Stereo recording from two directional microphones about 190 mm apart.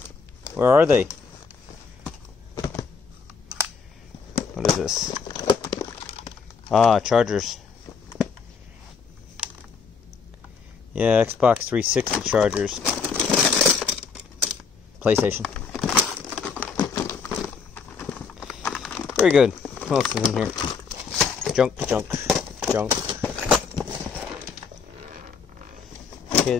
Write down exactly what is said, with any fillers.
Where are they? What is this? Ah, chargers. Yeah, Xbox three sixty chargers. PlayStation. Very good. What else is in here? Junk, junk, junk.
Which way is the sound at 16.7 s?
10° left (ahead or behind).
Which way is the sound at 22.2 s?
Centre (ahead or behind).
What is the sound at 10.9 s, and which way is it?
Speech, 10° right (ahead or behind).